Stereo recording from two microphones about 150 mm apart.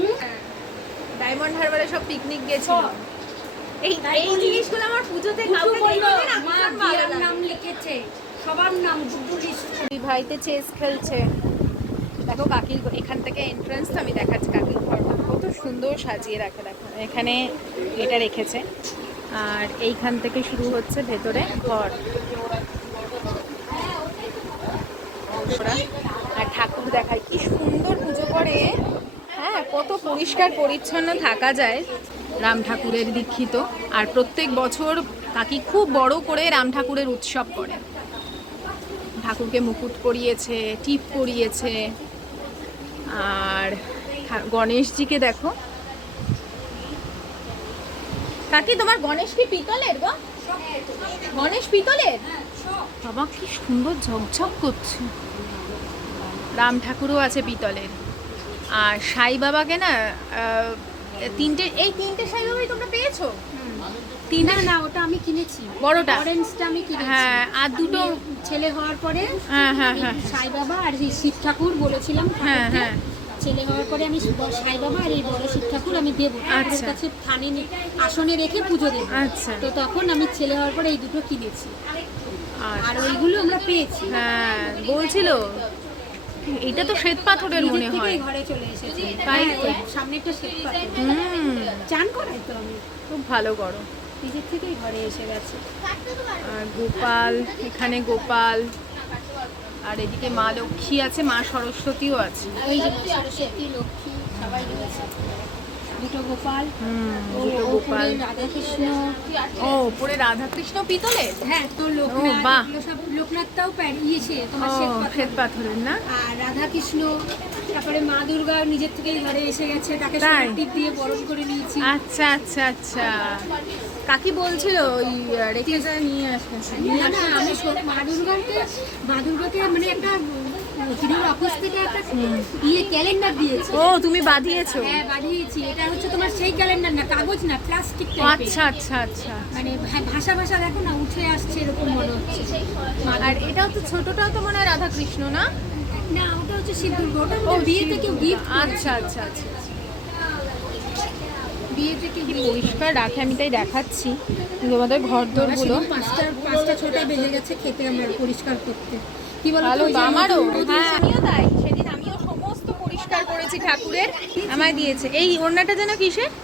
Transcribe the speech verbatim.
Diamond হারবারে সব picnic গেছিল। এই এই জিনিসগুলো আমার পুজোতে কাউকে দেখতে না মা দিয়ার নাম লিখেছে, সবার নাম গুড্ডু লিস্ট। ভাইতে চেস খেলছে। দেখো কাকির এখান থেকে এন্ট্রান্স তো আমি দেখাচ্ছি। কাকির ঘরটা কত সুন্দর সাজিয়ে রাখে, দেখো এখানে এটা রেখেছে আর এইখান থেকে শুরু হচ্ছে ভেতরে ঘর। আর ঠাকুর দেখায় কি সুন্দর পুজো করে। হ্যাঁ, কত পরিষ্কার পরিচ্ছন্ন থাকা যায়। রাম ঠাকুরের দীক্ষিত, আর প্রত্যেক বছর কাকি খুব বড় করে রাম ঠাকুরের উৎসব করে। ঠাকুরকে মুকুট পরিয়েছে, টিপ পরিয়েছে। আর গণেশজিকে দেখো। কাকি তোমার গণেশ কি পিতলের গো? গণেশ পিতলের? বাবা কি সুন্দর ঝকঝক করছে। রাম ঠাকুরও আছে পিতলের। আর সাই বাবাকে না তিনটে, এই তিনটে সাই বাবাই তোমরা পেয়েছো? তিনটা না, ওটা আমি কিনেছি, বড়টা অরেঞ্জটা আমি কিনেছি। হ্যাঁ, আর দুটো ছেলে হওয়ার পরে হ্যাঁ হ্যাঁ হ্যাঁ সাই বাবা আর শিব ঠাকুর বলেছিলাম। হ্যাঁ হ্যাঁ, ছেলে হওয়ার পরে আমি সাই বাবা আর এই বড় শিব ঠাকুর আমি দেবো, আমার কাছে থানে আসনে রেখে পুজো দেবো। আচ্ছা, তো তখন আমি ছেলে হওয়ার পরে এই দুটো কিনেছি। আর ওইগুলো আমরা পেয়েছি। হ্যাঁ বলছিল এটা তো শ্বেত পাথরের মনে হয়। ঘরে চলে এসেছে, তাই সামনেটা শ্বেত পাথর। হুম, চান করাই তো আমি, খুব ভালো করো। নিজের থেকেই ঘরে এসে গেছে। আর গোপাল, এখানে গোপাল। আর এদিকে মা লক্ষ্মী আছে, মা সরস্বতীও আছে। ওই যে সরস্বতী লক্ষ্মী সবাই রয়েছে। দুটো গোপাল। হুম, দুটো গোপাল, রাধা কৃষ্ণ। ও উপরে রাধা কৃষ্ণ পিতলে? হ্যাঁ, তো লোকনাথ, বাহ, সব লোকনাথটাও ইয়েছে তোমার শ্বেত পাথরের না? আর রাধা কৃষ্ণ, তারপরে মা দুর্গা নিজের থেকেই ঘরে এসে গেছে, তাকে টিপ দিয়ে বরণ করে নিয়েছি। আচ্ছা আচ্ছা আচ্ছা, কাকি বলছিল ওই রেখে যা নিয়ে আসবে। না না, আমি মা দুর্গাকে মা দুর্গাকে মানে একটা হিরোর অফিস থেকে একটা ইয়ে ক্যালেন্ডার দিয়েছি। ও তুমি বাঁধিয়েছো? হ্যাঁ বাঁধিয়েছি। এটা হচ্ছে তোমার সেই ক্যালেন্ডার না, কাগজ না, প্লাস্টিক টাইপের। আচ্ছা আচ্ছা আচ্ছা, মানে ভাষা ভাষা দেখো না উঠে আসছে এরকম মনে হচ্ছে। আর এটাও তো ছোটটাও তো মনে হয় রাধা কৃষ্ণ না? না, ওটা হচ্ছে শিব দুর্গা। ওটা বিয়েতে কেউ গিফট। আচ্ছা আচ্ছা আচ্ছা, বিয়েতে কি পরিষ্কার রাখে আমি তাই দেখাচ্ছি তোমাদের ঘর দোরগুলো। পাঁচটা পাঁচটা ছটা বেজে গেছে খেতে আমরা পরিষ্কার করতে। কি বলো? আমারও, হ্যাঁ আমিও তাই। সেদিন আমিও সমস্ত পরিষ্কার করেছি ঠাকুরের, আমায় দিয়েছে। এই ওড়নাটা যেন কিসের?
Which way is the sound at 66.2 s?
20° left (ahead or behind).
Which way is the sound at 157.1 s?
90° left.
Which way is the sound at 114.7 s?
10° left (ahead or behind).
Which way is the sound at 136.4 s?
90° left.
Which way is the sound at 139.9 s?
90° left.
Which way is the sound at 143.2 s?
15° right (ahead or behind).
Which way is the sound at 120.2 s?
15° left (ahead or behind).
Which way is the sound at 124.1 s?
20° left (ahead or behind).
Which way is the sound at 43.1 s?
5° left (ahead or behind).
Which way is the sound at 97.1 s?
10° left (ahead or behind).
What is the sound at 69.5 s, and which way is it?
A woman's voice, 5° left (ahead or behind).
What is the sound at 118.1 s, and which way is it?
Speech, 65° left (ahead or behind).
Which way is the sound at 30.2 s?
10° right (ahead or behind).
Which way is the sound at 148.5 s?
10° right (ahead or behind).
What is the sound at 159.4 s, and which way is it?
A woman's voice, 90° left.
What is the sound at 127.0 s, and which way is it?
A woman's voice, 90° left.